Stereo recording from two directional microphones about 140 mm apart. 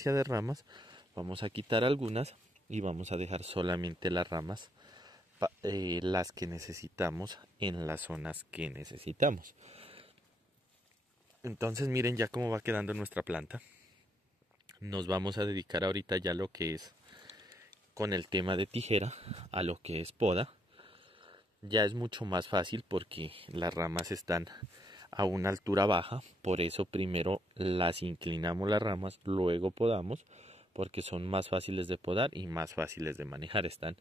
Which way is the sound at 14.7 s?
25° right (ahead or behind).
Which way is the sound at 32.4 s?
25° right (ahead or behind).